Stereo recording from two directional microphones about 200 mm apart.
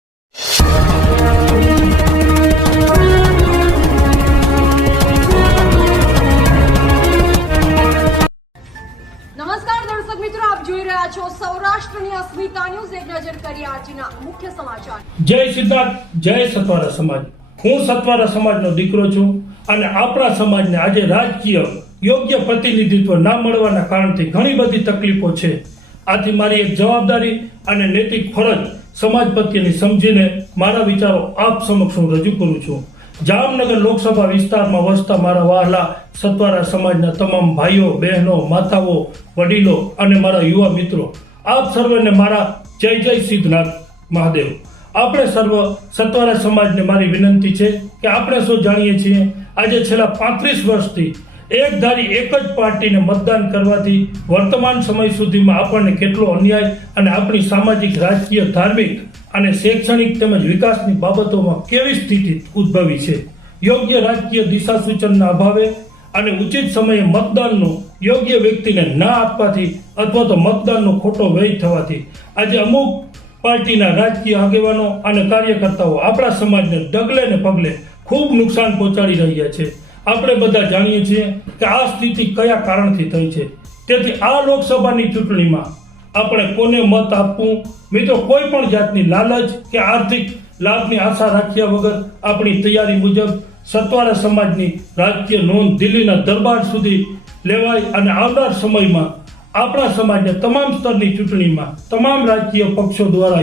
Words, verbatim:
નમસ્કાર દર્શક મિત્રો, આપ જોઈ રહ્યા છો સૌરાષ્ટ્રની અસ્મિતા ન્યૂઝ. એક નજર કરીએ આજના મુખ્ય સમાચાર. જય સિદ્ધાર્થ, જય સતવારા સમાજ. હું સતવારા સમાજનો દીકરો છું અને આપણા સમાજને આજે રાજકીય યોગ્ય પ્રતિનિધિત્વ ના મળવાના કારણથી ઘણી બધી તકલીફો છે. આથી મારી એક જવાબદારી અને નૈતિક ફરજ સમાજ પ્રત્યેની સમજીને મારા વિચારો આપ સમક્ષ હું રજૂ કરું છું. જામનગર લોકસભા વિસ્તારમાં વસતા મારા વહાલા સતવારા સમાજના તમામ ભાઈઓ, બહેનો, માતાઓ, વડીલો અને મારા યુવા મિત્રો, આપ સર્વને મારા જય જય સિદ્ધનાથ મહાદેવ. આપણે સર્વ સતવારા સમાજને મારી વિનંતી છે કે આપણે શું જાણીએ છીએ, આજે છેલ્લા પાંત્રીસ વર્ષથી એક ધારી એક જ પાર્ટીને મતદાન કરવાથી વર્તમાન સમય સુધીમાં આપણને કેટલો અન્યાય અને આપણી સામાજિક, રાજકીય, ધાર્મિક અને શૈક્ષણિક તેમજ વિકાસની બાબતોમાં કેવી સ્થિતિ ઉદ્ભવી છે. યોગ્ય રાજકીય દિશા સૂચનના અભાવે અને ઉચિત સમયે મતદાનનો યોગ્ય વ્યક્તિને ના આપવાથી અથવા તો મતદાનનો ખોટો વ્યય થવાથી આજે અમુક પાર્ટીના રાજકીય આગેવાનો અને કાર્યકર્તાઓ આપણા સમાજને ડગલે ને પગલે ખૂબ નુકસાન પહોંચાડી રહ્યા છે. આપણે બધા જાણીએ છીએ કે આ સ્થિતિ કયા કારણથી થઈ છે. તેથી આ લોકસભાની ચૂંટણીમાં આપણે કોને મત આપવું, મિત્રો, કોઈ પણ જાતની લાલચ કે આર્થિક લાભની આશા રાખ્યા વગર આપણી તૈયારી મુજબ સતવારા સમાજની રાજકીય નોંધ દિલ્હીના દરબાર સુધી લેવાય અને આવનાર સમયમાં આપણા સમાજને તમામ સ્તરની ચૂંટણીમાં તમામ રાજકીય પક્ષો દ્વારા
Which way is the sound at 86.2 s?
15° left (ahead or behind).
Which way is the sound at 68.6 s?
15° left (ahead or behind).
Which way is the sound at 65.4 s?
15° left (ahead or behind).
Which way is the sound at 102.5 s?
15° left (ahead or behind).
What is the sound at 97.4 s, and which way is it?
A man's voice, 15° left (ahead or behind).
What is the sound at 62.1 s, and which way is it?
A man's voice, 15° left (ahead or behind).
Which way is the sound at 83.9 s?
15° left (ahead or behind).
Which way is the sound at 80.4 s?
15° left (ahead or behind).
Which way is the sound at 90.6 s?
15° left (ahead or behind).